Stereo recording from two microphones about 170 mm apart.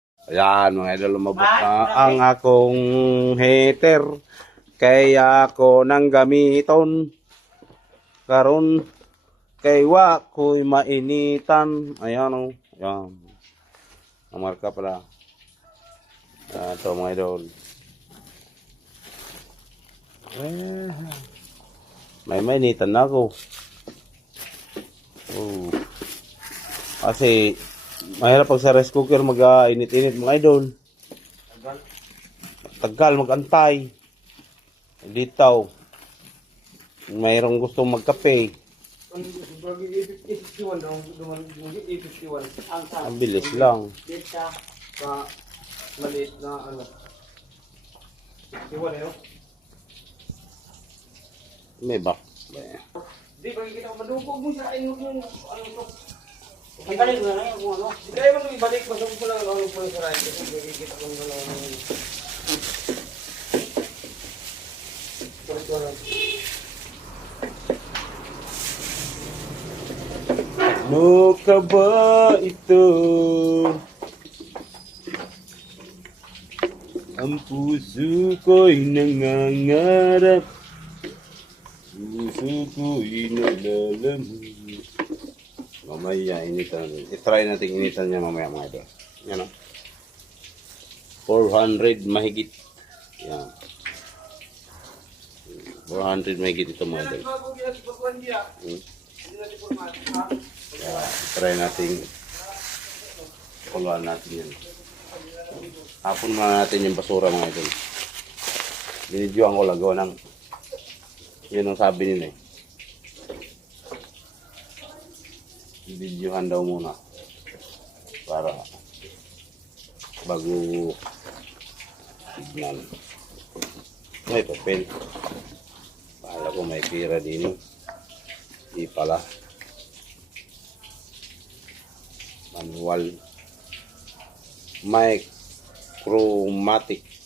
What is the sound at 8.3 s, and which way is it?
Speech, 10° left (ahead or behind).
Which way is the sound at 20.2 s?
35° left (ahead or behind).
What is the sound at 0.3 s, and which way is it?
Speech, 5° right (ahead or behind).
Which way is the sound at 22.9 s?
25° left (ahead or behind).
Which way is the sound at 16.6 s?
5° right (ahead or behind).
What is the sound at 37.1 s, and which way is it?
Speech, 25° left (ahead or behind).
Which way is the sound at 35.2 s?
25° left (ahead or behind).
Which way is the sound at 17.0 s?
10° left (ahead or behind).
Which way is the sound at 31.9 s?
35° left (ahead or behind).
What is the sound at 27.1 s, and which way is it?
Speech, 25° left (ahead or behind).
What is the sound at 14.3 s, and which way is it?
Speech, 10° left (ahead or behind).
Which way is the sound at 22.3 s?
25° left (ahead or behind).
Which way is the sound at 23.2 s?
Centre (ahead or behind).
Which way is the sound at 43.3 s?
25° left (ahead or behind).